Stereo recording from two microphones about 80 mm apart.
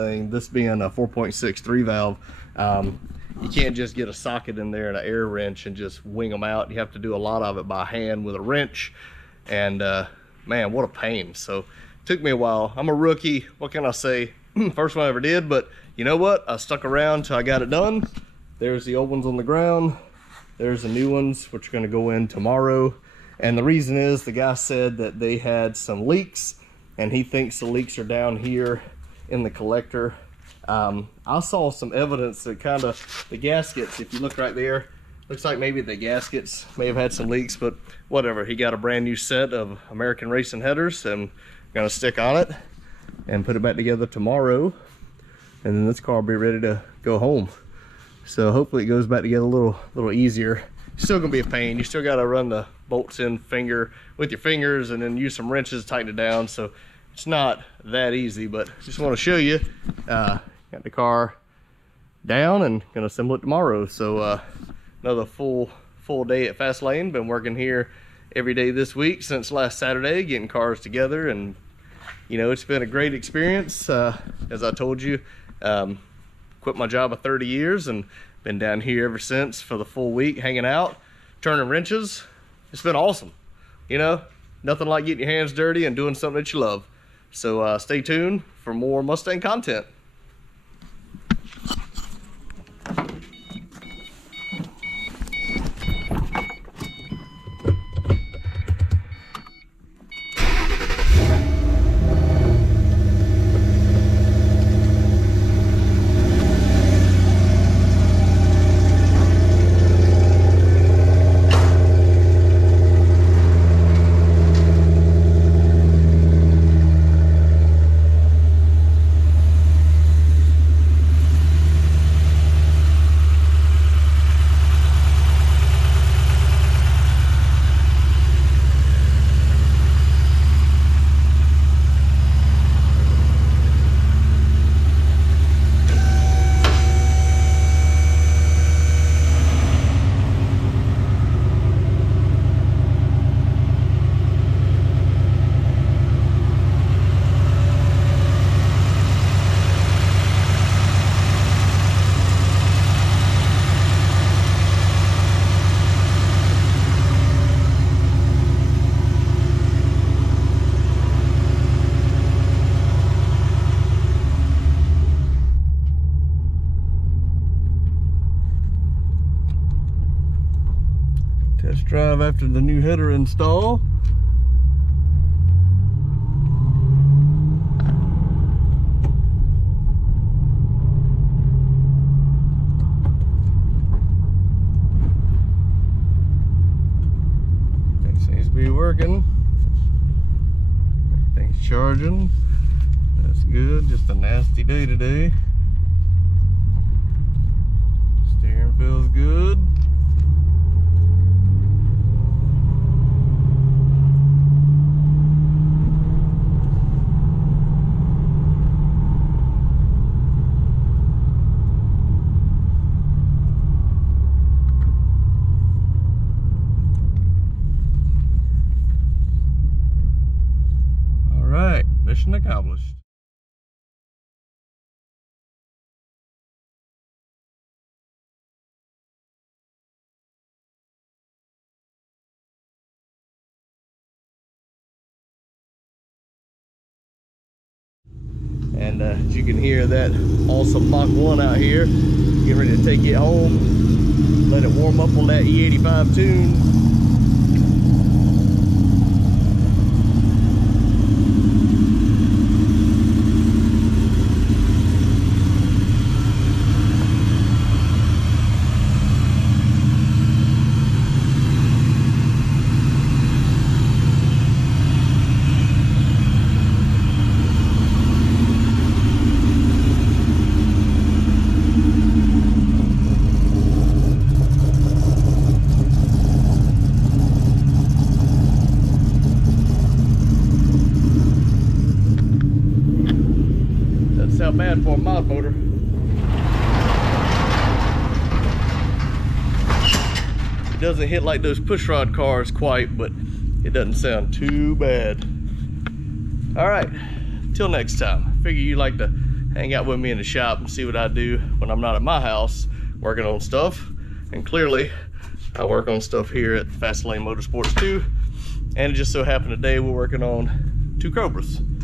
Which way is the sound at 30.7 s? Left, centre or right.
Left.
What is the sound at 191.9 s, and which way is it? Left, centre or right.
Vehicle, left.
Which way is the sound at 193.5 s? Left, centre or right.
Left.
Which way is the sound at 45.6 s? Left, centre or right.
Left.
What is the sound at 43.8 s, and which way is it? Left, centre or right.
Speech, left.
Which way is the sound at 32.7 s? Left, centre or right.
Centre.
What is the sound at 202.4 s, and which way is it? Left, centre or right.
Vehicle, centre.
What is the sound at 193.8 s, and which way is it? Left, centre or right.
Speech, left.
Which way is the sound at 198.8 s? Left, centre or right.
Left.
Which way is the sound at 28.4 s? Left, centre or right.
Left.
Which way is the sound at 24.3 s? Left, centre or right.
Left.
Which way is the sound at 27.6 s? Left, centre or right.
Centre.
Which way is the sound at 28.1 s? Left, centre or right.
Left.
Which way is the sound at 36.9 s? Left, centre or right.
Centre.